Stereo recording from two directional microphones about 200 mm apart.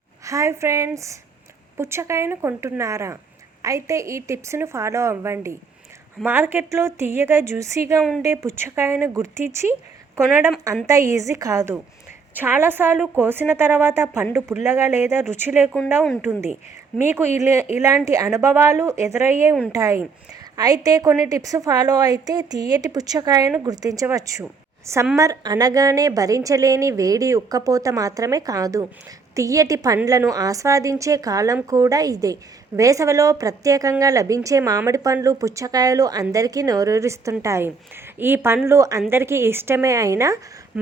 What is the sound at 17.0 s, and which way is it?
Speech, 10° right (ahead or behind).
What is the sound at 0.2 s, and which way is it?
A woman's voice, 15° right (ahead or behind).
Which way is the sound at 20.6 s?
20° right (ahead or behind).